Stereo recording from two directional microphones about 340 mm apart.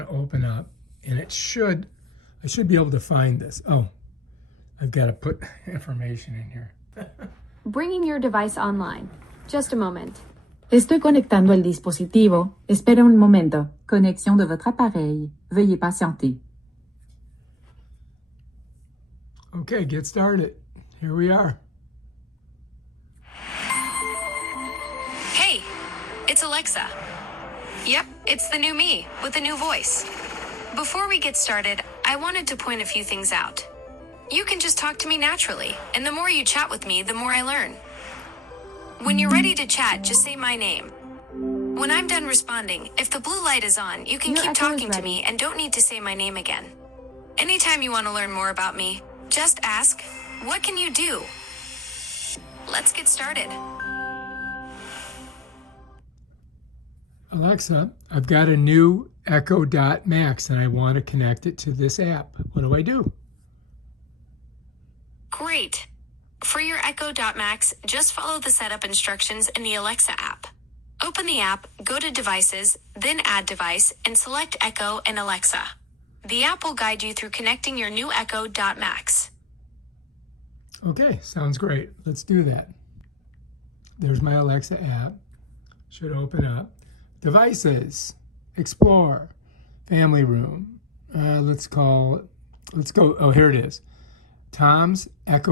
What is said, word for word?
Open up, and it should, I should be able to find this. Oh, I've got to put information in here. Bringing your device online. Just a moment. Estoy conectando el dispositivo. Espera un momento. Connexion de votre appareil. Veuillez patienter. Okay, get started. Here we are. Hey, it's Alexa. Yep, it's the new me with a new voice. Before we get started, I wanted to point a few things out. You can just talk to me naturally, and the more you chat with me, the more I learn. When you're ready to chat, just say my name. When I'm done responding, if the blue light is on, you can Your keep talking to me and don't need to say my name again. Anytime you want to learn more about me, just ask, what can you do? Let's get started. Alexa, I've got a new Echo Dot Max and I want to connect it to this app. What do I do? Great. For your Echo Dot Max, just follow the setup instructions in the Alexa app. Open the app, go to Devices, then Add Device, and select Echo and Alexa. The app will guide you through connecting your new Echo Dot Max. Okay, sounds great. Let's do that. There's my Alexa app. Should open up. Devices, Explore, Family Room. Uh, let's call, let's go, oh, here it is. Tom's Echo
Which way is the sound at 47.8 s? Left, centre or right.
Centre.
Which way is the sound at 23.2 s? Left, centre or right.
Centre.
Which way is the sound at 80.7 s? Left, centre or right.
Left.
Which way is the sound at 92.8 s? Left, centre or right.
Left.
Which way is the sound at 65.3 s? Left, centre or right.
Centre.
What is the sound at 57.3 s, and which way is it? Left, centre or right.
Speech, left.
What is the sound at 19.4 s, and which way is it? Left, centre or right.
Speech, centre.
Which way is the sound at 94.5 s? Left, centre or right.
Left.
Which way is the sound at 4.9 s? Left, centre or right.
Centre.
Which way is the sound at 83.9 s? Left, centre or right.
Left.